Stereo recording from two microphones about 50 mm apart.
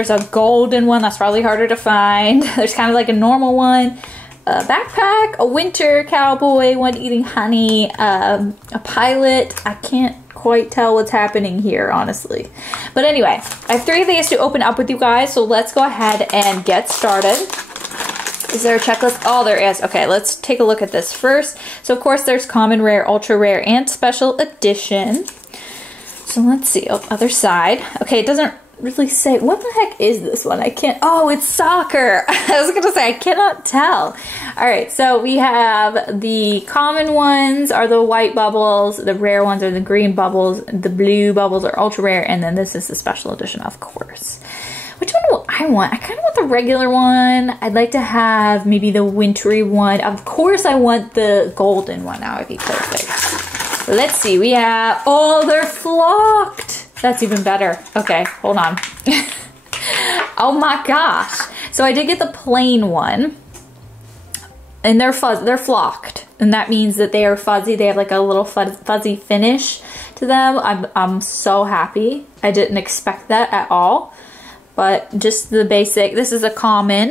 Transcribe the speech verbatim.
There's a golden one that's probably harder to find. There's kind of like a normal one, a backpack, a winter cowboy, one eating honey, um, a pilot. I can't quite tell what's happening here, honestly. But anyway, I have three of these to open up with you guys, so let's go ahead and get started. Is there a checklist? Oh, there is. Okay, let's take a look at this first. So, of course, there's common, rare, ultra rare, and special edition. So, let's see. Oh, other side. Okay, it doesn't really say. What the heck is this one? I can't. Oh, it's soccer. I was going to say, I cannot tell. All right, so we have the common ones are the white bubbles. The rare ones are the green bubbles. The blue bubbles are ultra rare. And then this is the special edition, of course. Which one do I want? I kind of want the regular one. I'd like to have maybe the wintry one. Of course, I want the golden one. That would be perfect. Let's see. We have... Oh, they're flocked. That's even better. Okay, hold on. Oh my gosh. So I did get the plain one. And they're fuzz they're flocked. And that means that they are fuzzy. They have like a little fuzz fuzzy finish to them. I'm, I'm so happy. I didn't expect that at all. But just the basic, this is a common.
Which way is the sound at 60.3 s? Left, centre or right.
Left.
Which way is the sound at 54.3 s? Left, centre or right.
Left.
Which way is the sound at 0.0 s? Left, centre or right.
Left.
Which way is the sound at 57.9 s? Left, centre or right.
Centre.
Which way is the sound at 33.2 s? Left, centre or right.
Left.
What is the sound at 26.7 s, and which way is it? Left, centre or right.
A woman's voice, left.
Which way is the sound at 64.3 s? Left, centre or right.
Left.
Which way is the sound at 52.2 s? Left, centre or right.
Centre.